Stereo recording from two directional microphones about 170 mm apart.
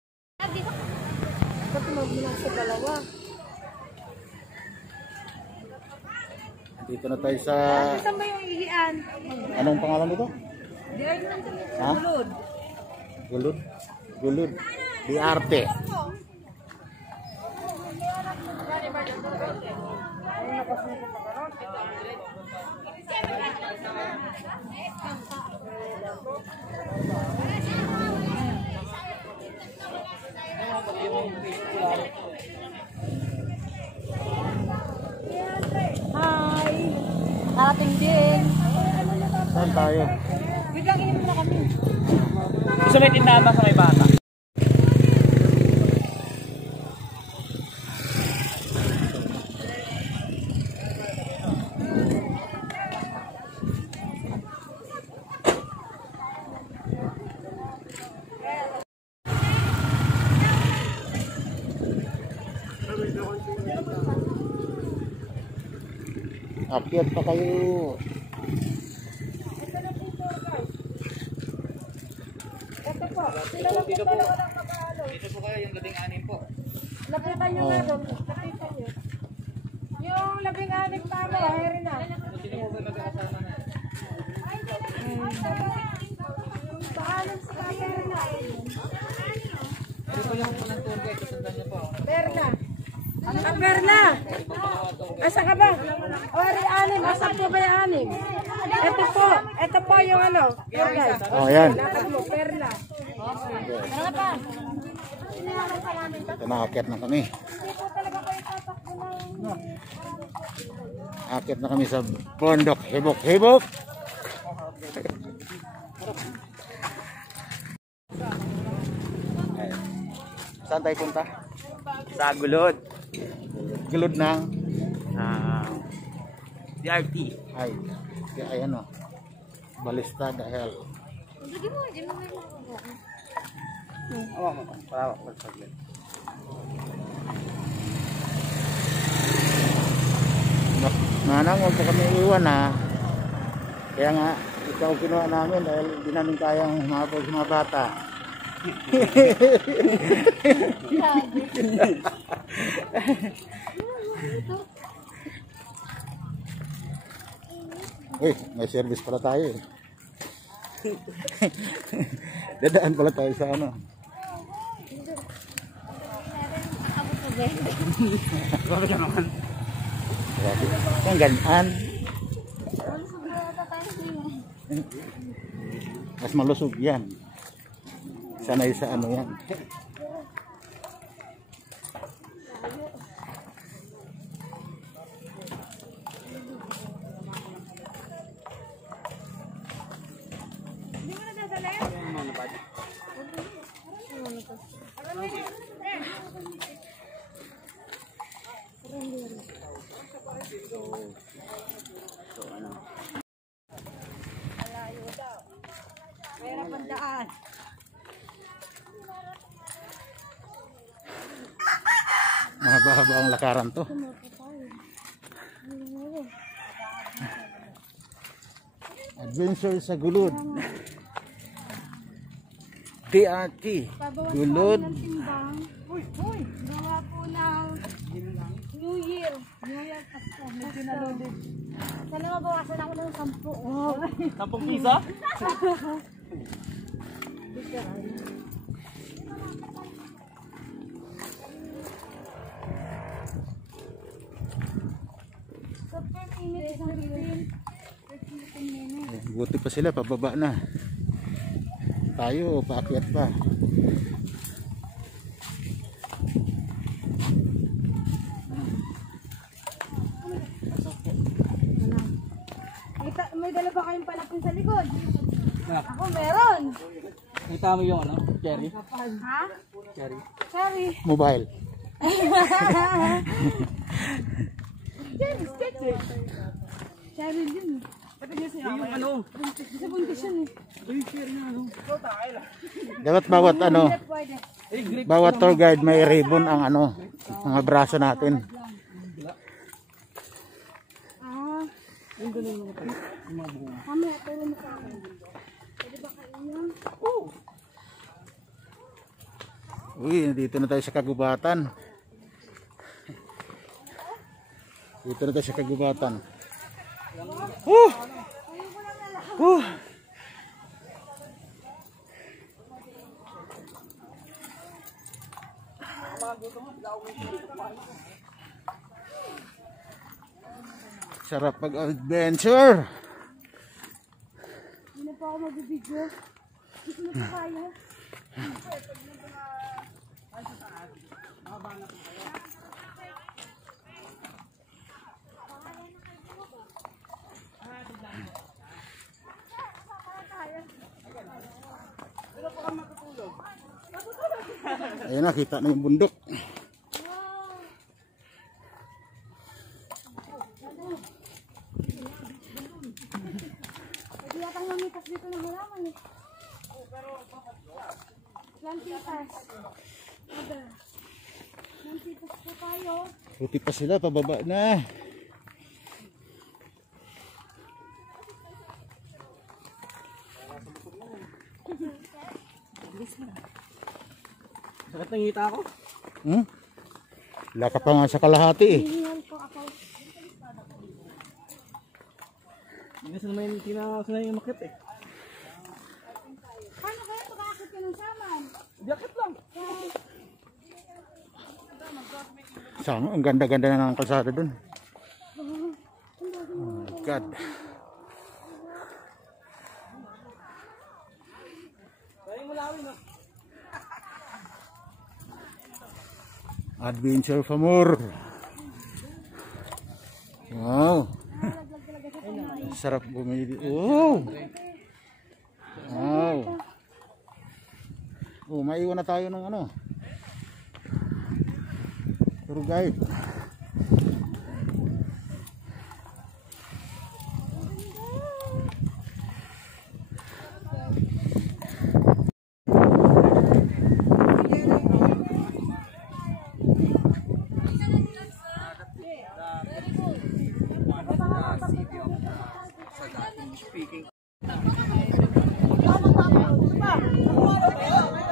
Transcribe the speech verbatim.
Ba't magbilang sa dalawa? Dito na tayo sa... Saan ba yung ihian? Anong pangalan nito? Ha? Gulod. Gulod? Gulod. Diarte. Hi! Narating din. Saan tayo? Biglang inom na kami. Gusto may tindahan sa may bata? Akyat pa kayo. Ito na po ito, guys. Ito po. Sila lang po pala walang nakahalo. Dito po kayo yung labing anim po. Lapitan nyo nga doon. Lapitan nyo. Yung labing anim tama. Heri na. Sino po ba mag-aasama na? Ay, hindi na. Paalam si Heri na. Ito po yung unang tour guys. Kasundan nyo po. Berna. Ah, Berna! Asa ka ba? O, ari anim. Asa po ba yung anim? Ito po. Ito po yung ano. O, yan. Lakad mo, Berna. Ano pa? Ito, makakit na kami. Hindi po talaga kayo tatakbo ng... Akit na kami sa bundok. Hibok-hibok! Saan tayo punta? Sa Gulod. Gulod ng uh, D R T. Ay, ay ano, Balista dahil. Hindi mo, hindi mo may makagawa. Awa mo, para pagpaglit. Manang, huwag po kami iwan ha. Kaya nga, ikaw kinuha namin dahil hindi namin kayang humapag sa mga bata. Uy, may service pala tayo eh. Dadaan pala tayo sa ano. Yang ganaan. Mas malusog yan. Sanay sa ano yan. So ano? Malayo daw. Mayroon pang daan. Mahaba-haba ang lakaran to. Adventure sa Gulod. D R T. Gulod. Uy, uy, gawa po ng New Year. New Year Pasko. Medyo nalulid. Sana mabawasan ako ng sampu. Oh. Sampung pisa? Buti pa sila, pababa na. Tayo, paakyat pa. May dala ba kayong palapin sa likod? Ako meron. Kita mo yung ano? Cherry? Ha? Cherry. Cherry. Mobile. Cherry, cherry. Cherry din. Pati niya siya yung ano? Sa buntis yun eh. Yung cherry na ano? Dapat bawat ano? Bawat tour guide may ribbon ang ano? Mga braso natin. Ang ganun mo pa. Kami, tulong mo sa akin. Pwede ba kayo? Oo. Uy, dito na tayo sa kagubatan. Dito na tayo sa kagubatan. Uh! Uh! Sarap pag-adventure. Hindi na pa ako mag-video. Hindi ko na pa kaya. Ayun na, kita na yung bundok. Mamitas dito ng halaman eh. Lantitas. Lantitas po tayo. Puti pa sila, pababa na. Sakit ng ngita ako? Hmm? Wala ka pa nga sa kalahati eh. Hindi na may tinakasanay yung makit eh. Paano kaya pag-akit ka ng saman? Jakit lang. Sama, ang ganda-ganda na ng kalsada dun. Oh my God. Adventure for more. Wow. Sarap bumili. Oh. Wow. Oh, maiwan na tayo ng ano. Tour guide. Speaking.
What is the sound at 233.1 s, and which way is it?
Speech, centre (ahead or behind).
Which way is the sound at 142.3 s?
5° left (ahead or behind).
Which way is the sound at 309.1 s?
Centre (ahead or behind).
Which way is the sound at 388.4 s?
20° left (ahead or behind).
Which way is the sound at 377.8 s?
30° left (ahead or behind).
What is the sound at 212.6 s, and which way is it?
Speech, 5° right (ahead or behind).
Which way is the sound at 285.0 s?
5° right (ahead or behind).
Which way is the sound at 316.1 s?
Centre (ahead or behind).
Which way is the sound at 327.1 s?
20° right (ahead or behind).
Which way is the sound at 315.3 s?
10° right (ahead or behind).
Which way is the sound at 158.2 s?
25° right (ahead or behind).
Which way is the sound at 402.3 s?
15° left (ahead or behind).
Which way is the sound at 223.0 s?
10° right (ahead or behind).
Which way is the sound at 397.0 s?
Centre (ahead or behind).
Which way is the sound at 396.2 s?
5° left (ahead or behind).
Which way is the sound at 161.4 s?
30° right (ahead or behind).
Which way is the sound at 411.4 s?
15° left (ahead or behind).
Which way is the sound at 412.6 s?
5° left (ahead or behind).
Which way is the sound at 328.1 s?
Centre (ahead or behind).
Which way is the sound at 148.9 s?
15° left (ahead or behind).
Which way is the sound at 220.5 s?
10° right (ahead or behind).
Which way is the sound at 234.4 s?
30° right (ahead or behind).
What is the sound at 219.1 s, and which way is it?
Speech, 25° right (ahead or behind).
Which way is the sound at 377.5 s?
10° left (ahead or behind).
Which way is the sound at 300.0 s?
Centre (ahead or behind).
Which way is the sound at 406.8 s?
15° left (ahead or behind).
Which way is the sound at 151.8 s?
5° left (ahead or behind).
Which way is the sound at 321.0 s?
5° right (ahead or behind).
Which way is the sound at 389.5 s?
35° left (ahead or behind).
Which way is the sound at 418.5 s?
Centre (ahead or behind).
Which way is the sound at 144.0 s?
10° left (ahead or behind).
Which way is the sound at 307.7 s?
Centre (ahead or behind).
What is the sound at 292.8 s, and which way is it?
Speech, 15° right (ahead or behind).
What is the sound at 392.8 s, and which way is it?
Speech, centre (ahead or behind).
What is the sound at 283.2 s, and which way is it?
Speech, centre (ahead or behind).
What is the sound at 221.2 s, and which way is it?
Music, 10° left (ahead or behind).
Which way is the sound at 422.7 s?
20° right (ahead or behind).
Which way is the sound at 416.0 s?
5° right (ahead or behind).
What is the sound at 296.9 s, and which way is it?
Speech, 15° left (ahead or behind).